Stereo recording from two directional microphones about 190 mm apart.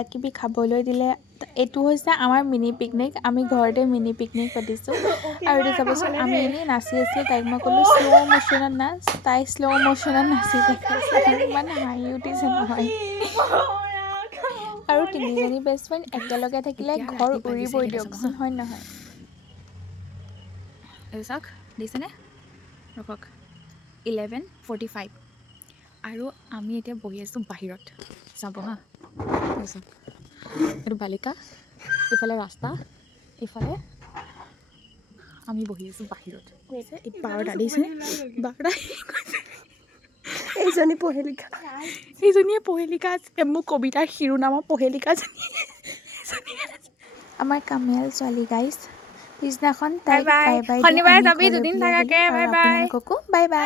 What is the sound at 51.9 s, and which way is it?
Speech, 5° right (ahead or behind).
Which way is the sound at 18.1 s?
5° left (ahead or behind).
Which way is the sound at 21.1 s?
Centre (ahead or behind).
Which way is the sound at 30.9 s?
25° left (ahead or behind).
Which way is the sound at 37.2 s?
10° left (ahead or behind).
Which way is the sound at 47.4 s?
15° left (ahead or behind).